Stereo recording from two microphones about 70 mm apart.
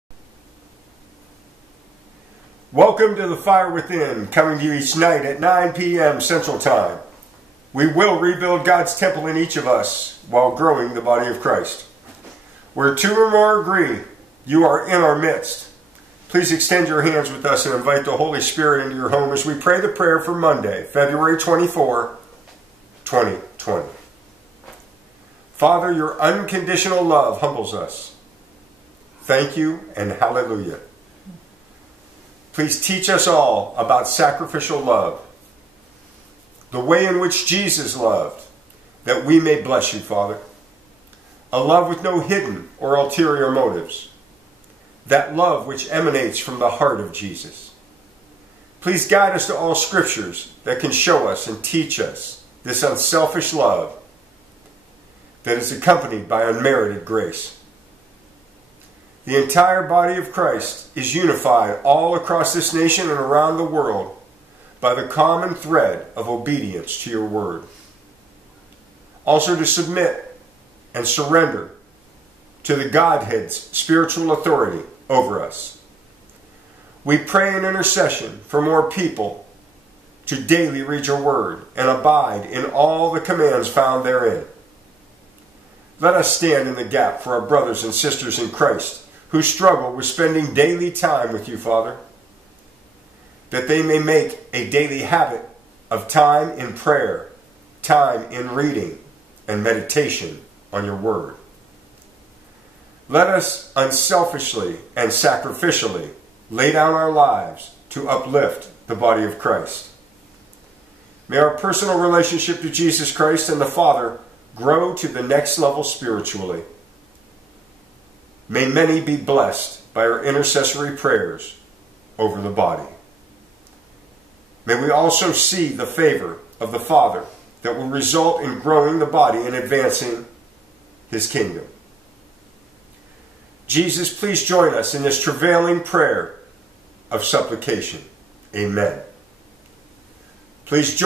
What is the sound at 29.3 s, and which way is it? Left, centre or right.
A man's voice, right.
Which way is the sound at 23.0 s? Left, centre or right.
Right.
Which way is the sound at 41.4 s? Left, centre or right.
Right.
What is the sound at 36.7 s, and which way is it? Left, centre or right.
A man's voice, right.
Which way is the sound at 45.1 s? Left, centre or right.
Right.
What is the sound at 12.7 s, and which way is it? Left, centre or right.
A man's voice, right.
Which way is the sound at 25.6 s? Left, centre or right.
Right.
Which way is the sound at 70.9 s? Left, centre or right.
Right.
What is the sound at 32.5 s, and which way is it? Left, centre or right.
A man's voice, right.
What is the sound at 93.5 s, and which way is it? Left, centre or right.
Speech, right.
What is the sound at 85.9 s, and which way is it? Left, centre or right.
Speech, right.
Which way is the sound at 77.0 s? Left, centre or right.
Right.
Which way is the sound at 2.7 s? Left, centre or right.
Right.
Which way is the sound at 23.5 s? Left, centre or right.
Right.